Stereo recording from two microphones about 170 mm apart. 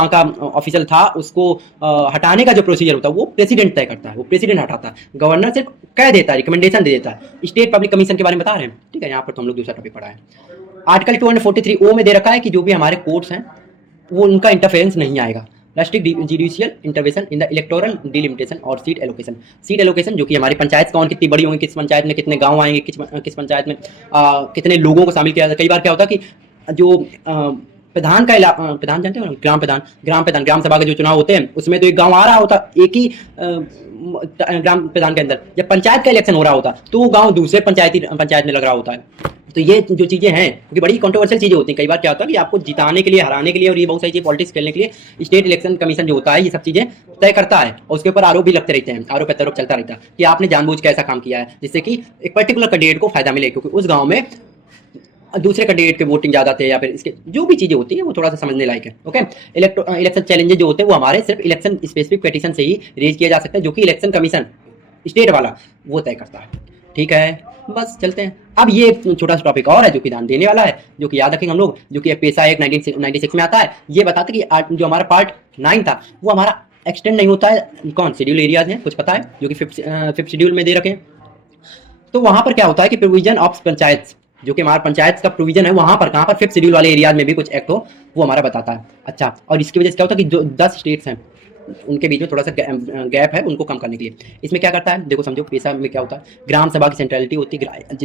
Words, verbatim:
का ऑफिशियल था उसको हटाने का जो प्रोसीजर होता है वो प्रेसिडेंट तय करता है, वो प्रेसिडेंट हटाता है, गवर्नर सिर्फ कह देता है, रिकमेंडेशन दे देता है। स्टेट पब्लिक कमीशन के बारे में बता रहे हैं, ठीक है। यहाँ पर तो हम लोग दूसरा टॉपिक पढ़ा है। Article to forty three O में दे रखा है कि जो भी हमारे कोर्ट्स हैं वो उनका इंटरफेरेंस नहीं आएगा। Restrict judicial intervention in the electoral delimitation और सीट एलोकेशन। सीट एलोकेशन जो कि हमारी पंचायत कौन कितनी बड़ी होंगी, किस पंचायत में कितने गांव आएंगे, किस किस पंचायत में आ, कितने लोगों को शामिल किया जाता है। कई बार क्या होता है कि जो आ, प्रधान का प्रधान जानते हैं, ग्राम प्रधान ग्राम प्रधान ग्राम सभा के जो चुनाव होते हैं उसमें तो एक गांव आ रहा होता एक ही ग्राम प्रधान के अंदर। जब पंचायत का इलेक्शन हो रहा होता तो वो गांव दूसरे पंचायती पंचायत में लग रहा होता है। तो ये जो चीज़ें हैं क्योंकि बड़ी कंट्रोवर्शियल चीज़ें होती हैं। कई बार क्या होता है कि आपको जिताने के लिए, हराने के लिए और ये बहुत सारी चीज़ पॉलिटिक्स खेलने के लिए स्टेट इलेक्शन कमीशन जो होता है ये सब चीज़ें तय करता है और उसके ऊपर आरोप भी लगते रहते हैं, आरोप प्रत्यारोप चलता रहता है कि आपने जानबूझ के ऐसा काम किया है जिससे कि एक पर्टिकुलर कैंडिडेट को फायदा मिले क्योंकि उस गाँव में दूसरे कैंडिडेट के वोटिंग ज़्यादा थे या फिर इसके जो भी चीज़ें होती हैं वो थोड़ा सा समझने लायक है। ओके, इलेक्शन चैलेंजेस जो होते हैं वो हमारे सिर्फ इलेक्शन स्पेसिफिक पिटीशन से ही रेज किया जा सकता है जो कि इलेक्शन कमीशन स्टेट वाला वो तय करता है, ठीक है। बस चलते हैं। अब ये छोटा सा टॉपिक और है जो कि ध्यान देने वाला है, जो कि याद रखेंगे हम लोग, जो कि पेशा एक नाइनटीन नाइंटी सिक्स में आता है। ये बताते कि जो हमारा पार्ट नाइन था वो हमारा एक्सटेंड नहीं होता है। कौन शेड्यूल एरियाज हैं कुछ पता है जो कि फिफ्थ फिफ्थ शेड्यूल में दे रखे हैं। तो वहाँ पर क्या होता है कि प्रोविजन ऑफ पंचायत जो कि हमारा पंचायत का प्रोविजन है वहाँ पर कहाँ पर फिफ्थ शेड्यूल वाले एरियाज में भी कुछ एक्ट हो वो हमारा बताता है। अच्छा, और इसकी वजह से क्या होता है कि जो दस स्टेट्स हैं उनके बीच में थोड़ा सा गैप है उनको कम करने के लिए इसमें क्या करता है देखो समझो। पेशा में क्या होता है, ग्राम सभा की सेंट्रलिटी होती है।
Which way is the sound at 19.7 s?
45° right (ahead or behind).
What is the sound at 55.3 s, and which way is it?
Speech, 45° right (ahead or behind).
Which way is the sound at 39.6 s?
40° right (ahead or behind).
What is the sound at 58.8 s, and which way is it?
A woman's voice, 45° right (ahead or behind).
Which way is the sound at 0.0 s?
45° right (ahead or behind).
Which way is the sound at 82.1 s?
45° right (ahead or behind).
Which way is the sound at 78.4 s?
45° right (ahead or behind).